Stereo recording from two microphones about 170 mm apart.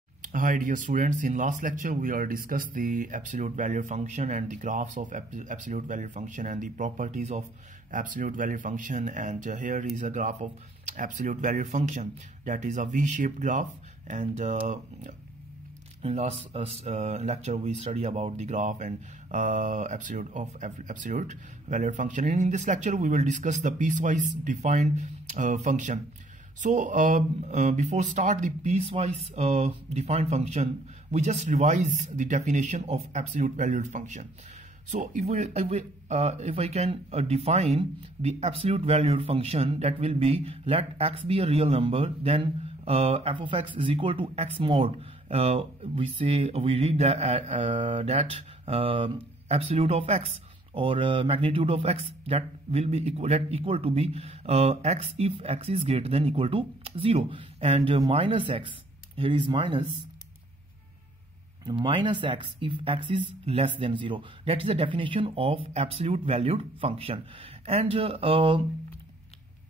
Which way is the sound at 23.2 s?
45° right (ahead or behind).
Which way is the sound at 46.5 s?
40° right (ahead or behind).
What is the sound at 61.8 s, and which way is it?
Speech, 30° right (ahead or behind).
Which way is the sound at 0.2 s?
50° right (ahead or behind).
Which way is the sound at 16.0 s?
40° right (ahead or behind).